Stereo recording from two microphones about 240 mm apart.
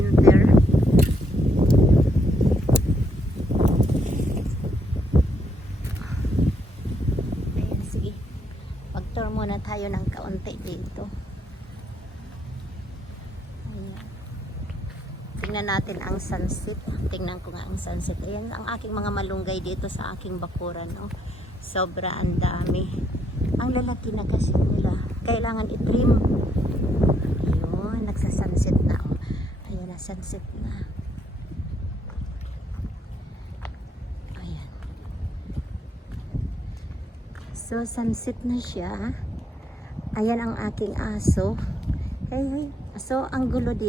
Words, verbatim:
there. Ayan, sige. Mag-tour muna tayo ng kaunti dito. Ayan. Tingnan natin ang sunset. Tingnan ko nga ang sunset. Ayan ang aking mga malunggay dito sa aking bakuran. Oh. Sobra ang dami. Ang lalaki na kasi nila. Kailangan i-trim. Ayun, nagsa-sunset na. Oh. Ayun na, sunset na. Ayan. So, sunset na siya. Ayan ang aking aso. Hey, hey. So, ang gulo dito.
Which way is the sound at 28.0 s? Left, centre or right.
Centre.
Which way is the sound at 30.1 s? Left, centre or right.
Left.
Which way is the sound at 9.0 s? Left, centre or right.
Left.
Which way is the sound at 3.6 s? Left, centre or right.
Right.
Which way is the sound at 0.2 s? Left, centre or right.
Centre.